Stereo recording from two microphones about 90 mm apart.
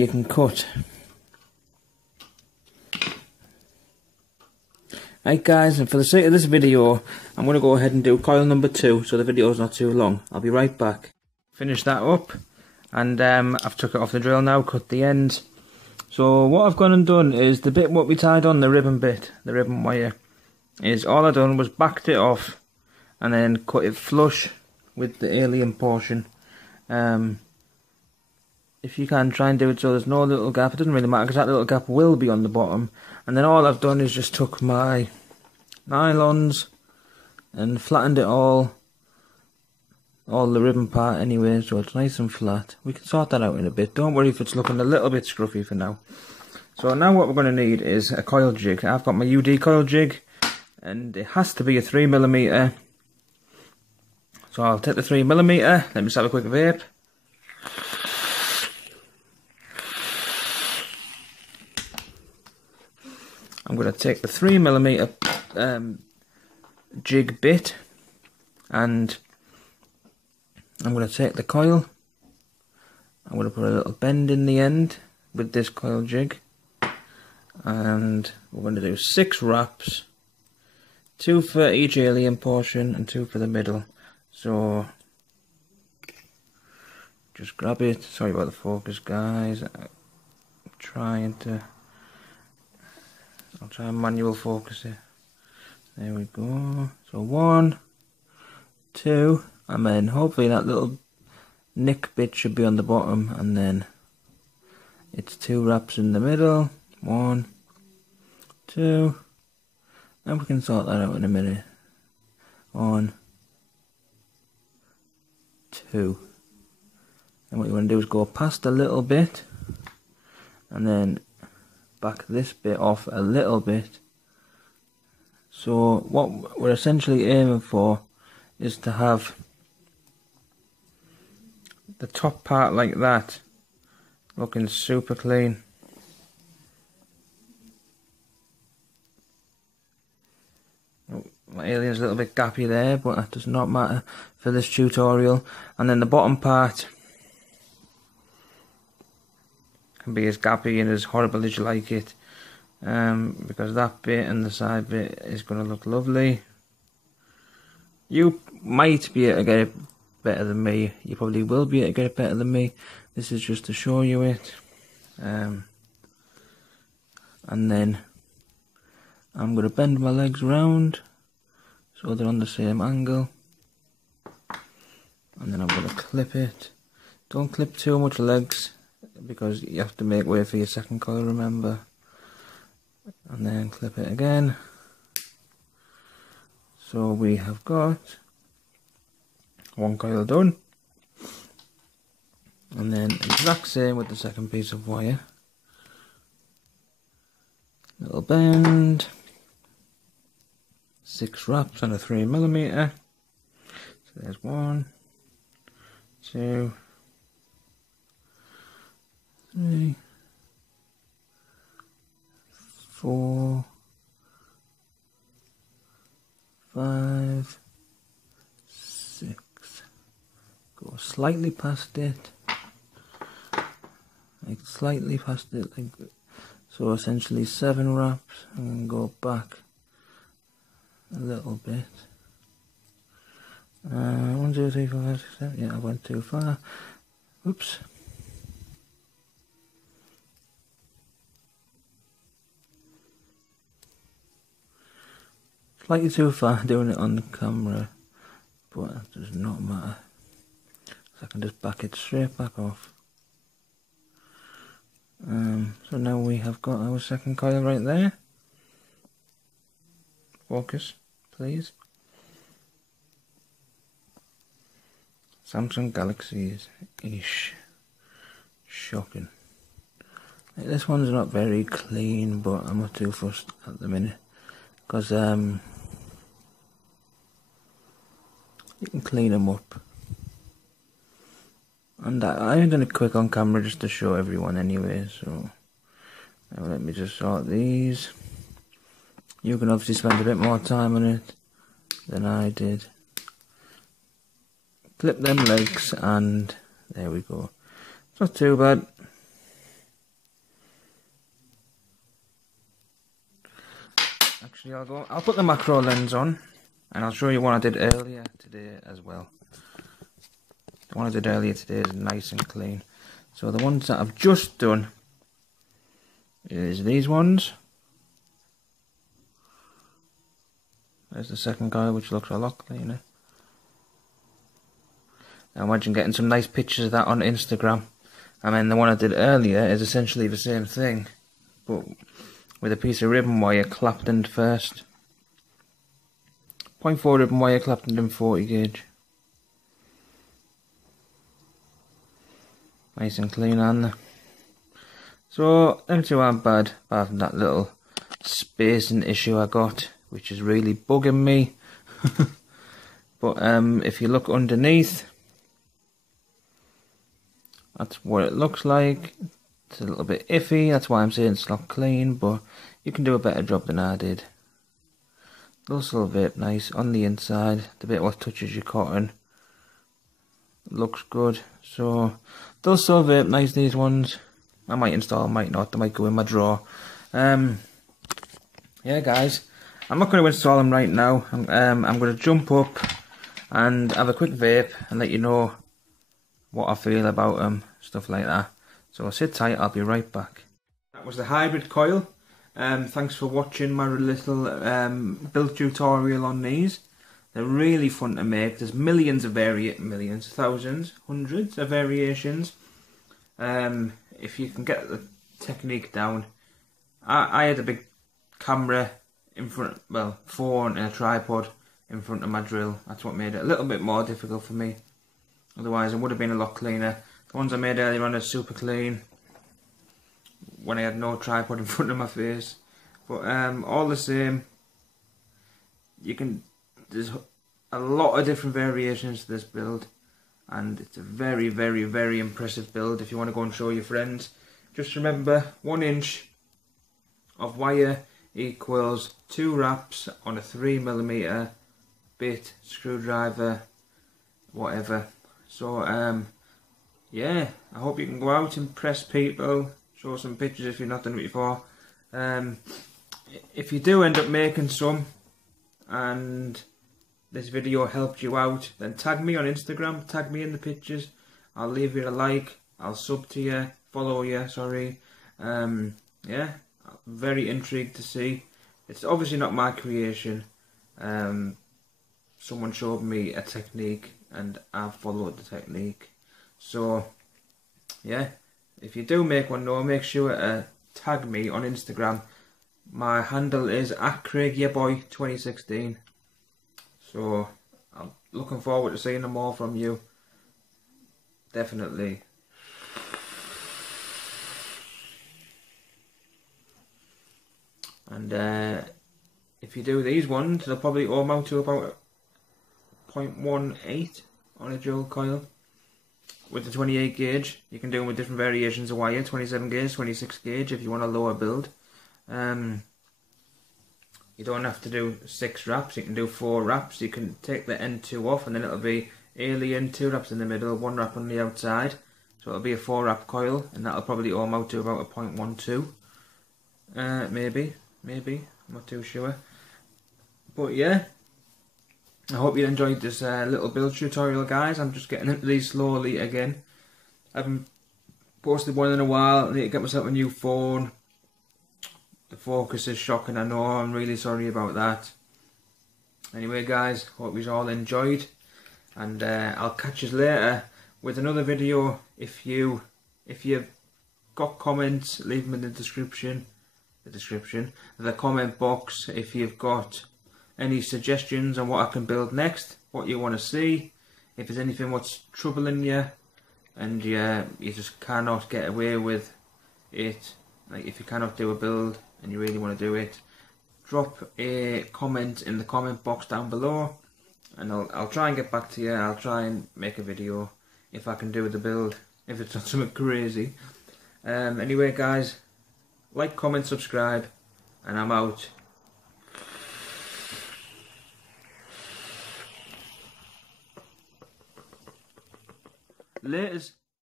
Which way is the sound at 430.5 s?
10° left (ahead or behind).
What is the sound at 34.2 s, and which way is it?
Speech, 25° left (ahead or behind).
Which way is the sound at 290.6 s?
35° left (ahead or behind).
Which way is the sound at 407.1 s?
10° left (ahead or behind).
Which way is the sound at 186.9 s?
30° left (ahead or behind).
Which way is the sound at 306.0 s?
5° left (ahead or behind).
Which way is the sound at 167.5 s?
10° left (ahead or behind).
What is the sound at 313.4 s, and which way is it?
Speech, 55° left (ahead or behind).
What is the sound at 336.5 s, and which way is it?
Speech, 5° left (ahead or behind).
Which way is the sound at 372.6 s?
45° left (ahead or behind).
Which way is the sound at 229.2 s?
30° left (ahead or behind).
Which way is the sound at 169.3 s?
5° left (ahead or behind).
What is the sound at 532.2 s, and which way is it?
Speech, 10° left (ahead or behind).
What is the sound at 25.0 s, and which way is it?
Speech, 60° right (ahead or behind).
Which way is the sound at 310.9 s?
15° left (ahead or behind).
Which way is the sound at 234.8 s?
10° left (ahead or behind).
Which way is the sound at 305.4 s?
35° left (ahead or behind).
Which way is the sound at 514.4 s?
Centre (ahead or behind).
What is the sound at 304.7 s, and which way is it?
Speech, 5° left (ahead or behind).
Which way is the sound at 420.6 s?
5° left (ahead or behind).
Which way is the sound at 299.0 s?
35° left (ahead or behind).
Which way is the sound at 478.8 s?
5° left (ahead or behind).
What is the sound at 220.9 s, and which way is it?
Speech, 20° left (ahead or behind).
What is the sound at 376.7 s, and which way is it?
Speech, 25° left (ahead or behind).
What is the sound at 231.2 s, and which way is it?
Speech, 15° left (ahead or behind).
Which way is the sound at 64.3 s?
35° left (ahead or behind).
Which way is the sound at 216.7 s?
20° left (ahead or behind).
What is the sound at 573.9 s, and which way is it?
Speech, 15° left (ahead or behind).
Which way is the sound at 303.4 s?
25° left (ahead or behind).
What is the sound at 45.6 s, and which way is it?
Speech, 20° right (ahead or behind).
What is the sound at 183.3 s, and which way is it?
Speech, 30° left (ahead or behind).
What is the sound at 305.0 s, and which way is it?
Speech, 25° left (ahead or behind).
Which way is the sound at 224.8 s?
25° left (ahead or behind).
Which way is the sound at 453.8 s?
10° left (ahead or behind).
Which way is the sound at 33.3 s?
15° right (ahead or behind).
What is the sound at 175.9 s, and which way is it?
Speech, 30° left (ahead or behind).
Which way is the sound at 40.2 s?
20° left (ahead or behind).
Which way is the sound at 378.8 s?
55° left (ahead or behind).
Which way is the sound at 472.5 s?
10° left (ahead or behind).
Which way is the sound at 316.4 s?
Centre (ahead or behind).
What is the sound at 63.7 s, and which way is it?
Speech, 15° left (ahead or behind).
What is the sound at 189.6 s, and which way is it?
Speech, 10° left (ahead or behind).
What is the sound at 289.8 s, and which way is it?
Speech, 25° left (ahead or behind).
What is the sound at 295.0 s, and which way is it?
Speech, 15° left (ahead or behind).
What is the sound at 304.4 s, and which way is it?
Cap gun, 20° left (ahead or behind).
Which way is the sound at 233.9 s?
25° left (ahead or behind).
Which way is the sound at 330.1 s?
15° left (ahead or behind).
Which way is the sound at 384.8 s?
15° left (ahead or behind).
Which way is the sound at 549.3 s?
10° left (ahead or behind).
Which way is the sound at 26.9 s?
20° right (ahead or behind).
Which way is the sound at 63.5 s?
20° left (ahead or behind).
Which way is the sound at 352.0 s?
20° left (ahead or behind).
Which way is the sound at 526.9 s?
10° left (ahead or behind).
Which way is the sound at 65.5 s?
50° left (ahead or behind).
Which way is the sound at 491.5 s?
5° left (ahead or behind).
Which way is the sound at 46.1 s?
40° right (ahead or behind).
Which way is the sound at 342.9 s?
5° left (ahead or behind).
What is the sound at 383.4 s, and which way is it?
Speech, 15° left (ahead or behind).